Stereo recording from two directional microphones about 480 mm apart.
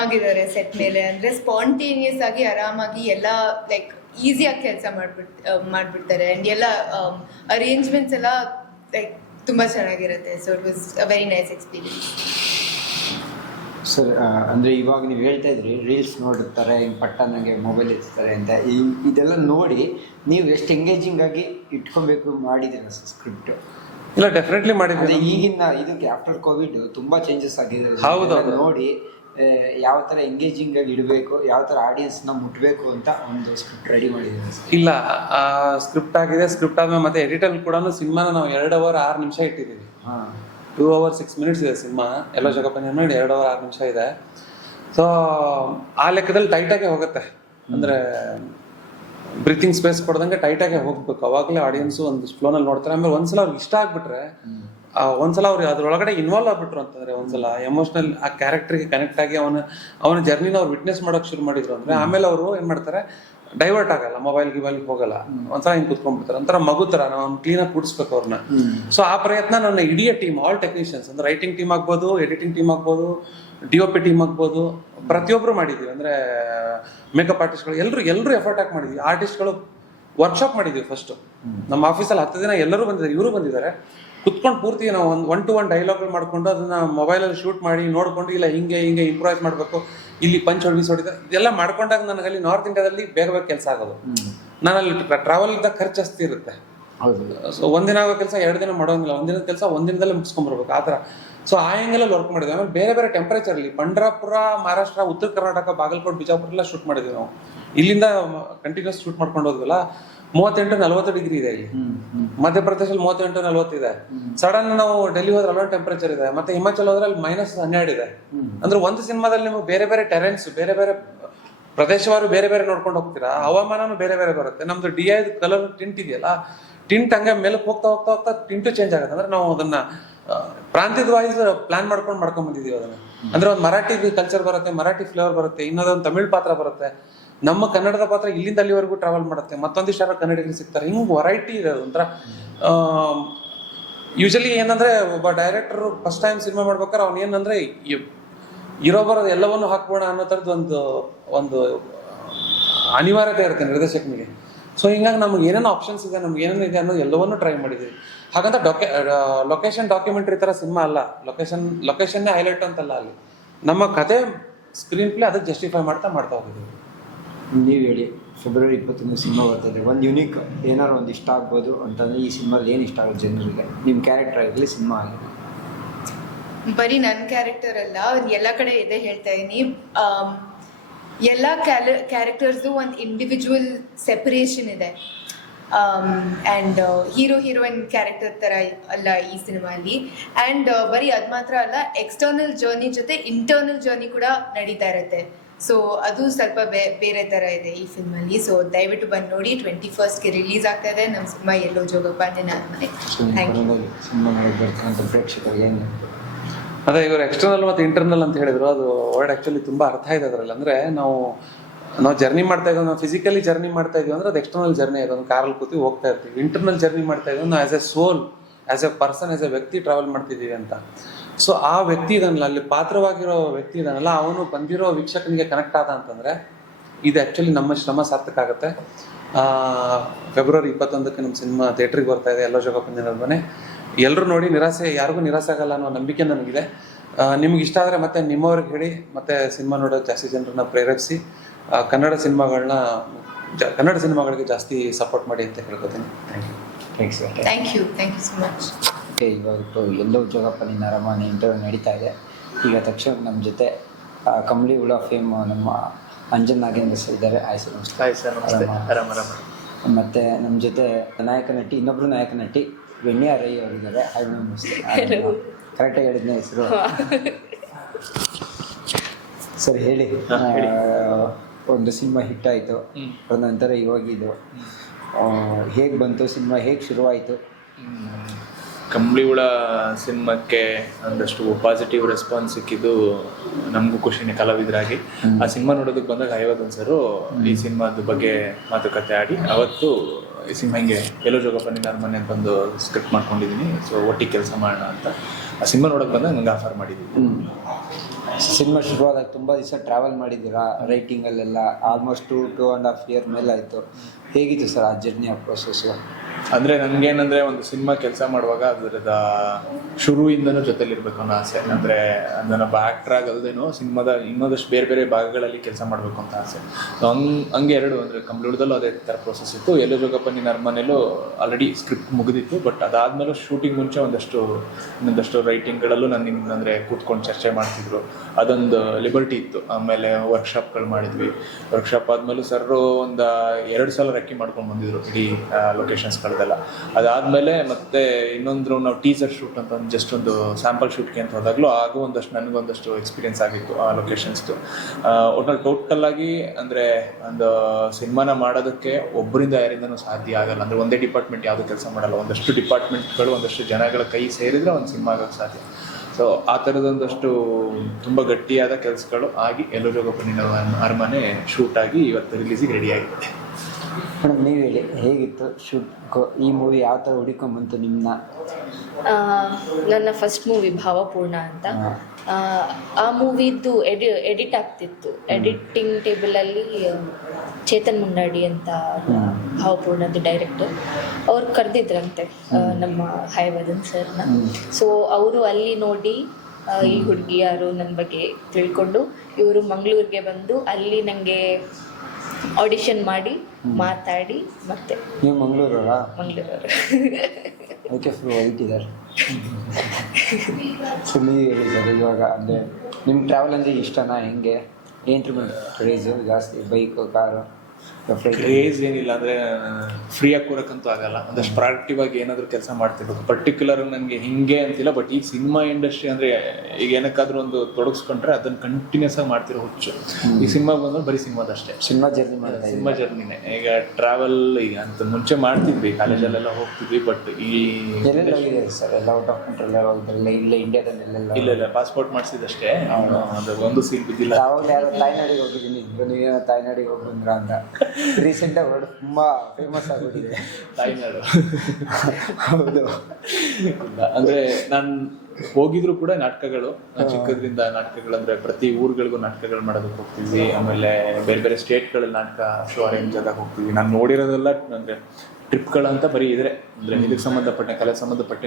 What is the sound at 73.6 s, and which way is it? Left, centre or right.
Speech, centre.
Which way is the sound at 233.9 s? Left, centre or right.
Centre.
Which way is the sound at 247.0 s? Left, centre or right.
Right.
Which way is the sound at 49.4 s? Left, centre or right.
Centre.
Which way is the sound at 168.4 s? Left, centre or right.
Right.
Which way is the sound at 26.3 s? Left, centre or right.
Right.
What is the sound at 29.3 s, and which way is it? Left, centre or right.
A man's voice, right.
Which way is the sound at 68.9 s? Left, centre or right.
Centre.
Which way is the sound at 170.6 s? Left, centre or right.
Right.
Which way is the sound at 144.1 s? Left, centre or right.
Centre.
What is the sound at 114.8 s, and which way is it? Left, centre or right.
A man's voice, centre.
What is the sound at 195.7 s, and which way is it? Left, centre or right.
A woman's voice, left.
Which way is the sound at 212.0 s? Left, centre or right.
Centre.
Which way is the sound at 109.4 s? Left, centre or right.
Centre.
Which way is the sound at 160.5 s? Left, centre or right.
Centre.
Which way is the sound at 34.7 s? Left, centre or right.
Centre.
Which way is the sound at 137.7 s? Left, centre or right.
Centre.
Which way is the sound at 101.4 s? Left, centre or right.
Centre.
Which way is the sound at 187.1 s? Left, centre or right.
Left.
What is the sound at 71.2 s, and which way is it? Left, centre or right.
Speech, centre.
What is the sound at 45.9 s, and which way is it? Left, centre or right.
A man's voice, centre.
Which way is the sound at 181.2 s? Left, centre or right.
Left.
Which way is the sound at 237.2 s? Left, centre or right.
Centre.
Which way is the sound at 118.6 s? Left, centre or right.
Centre.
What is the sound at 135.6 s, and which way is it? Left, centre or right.
Speech, centre.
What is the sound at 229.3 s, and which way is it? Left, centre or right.
Speech, centre.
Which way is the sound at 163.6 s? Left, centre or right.
Centre.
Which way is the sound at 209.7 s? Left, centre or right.
Centre.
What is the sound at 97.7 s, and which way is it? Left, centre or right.
A man's voice, centre.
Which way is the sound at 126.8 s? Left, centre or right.
Centre.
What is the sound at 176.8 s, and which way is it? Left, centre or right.
A woman's voice, left.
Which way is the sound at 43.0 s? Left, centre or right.
Centre.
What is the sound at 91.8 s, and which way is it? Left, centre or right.
A man's voice, centre.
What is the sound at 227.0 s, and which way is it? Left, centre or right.
Speech, centre.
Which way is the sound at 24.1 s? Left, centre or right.
Centre.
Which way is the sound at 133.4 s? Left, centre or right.
Centre.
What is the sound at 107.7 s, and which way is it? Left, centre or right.
A man's voice, centre.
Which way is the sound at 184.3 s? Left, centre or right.
Left.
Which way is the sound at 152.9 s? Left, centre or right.
Centre.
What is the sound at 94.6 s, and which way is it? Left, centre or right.
A man's voice, centre.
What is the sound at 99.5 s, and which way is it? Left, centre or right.
A man's voice, centre.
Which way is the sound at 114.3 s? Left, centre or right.
Centre.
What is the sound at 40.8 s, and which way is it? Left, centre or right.
Speech, centre.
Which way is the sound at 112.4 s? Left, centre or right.
Centre.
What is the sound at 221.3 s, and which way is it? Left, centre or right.
A man's voice, centre.